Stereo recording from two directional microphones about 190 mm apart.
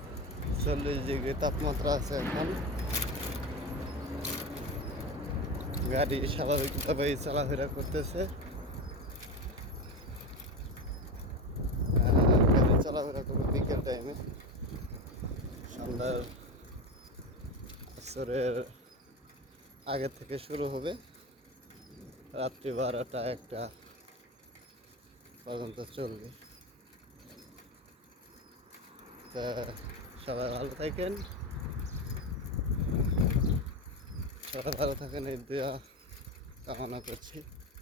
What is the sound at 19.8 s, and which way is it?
Speech, 30° right (ahead or behind).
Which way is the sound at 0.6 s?
30° right (ahead or behind).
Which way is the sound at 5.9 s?
30° right (ahead or behind).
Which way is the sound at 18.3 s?
35° right (ahead or behind).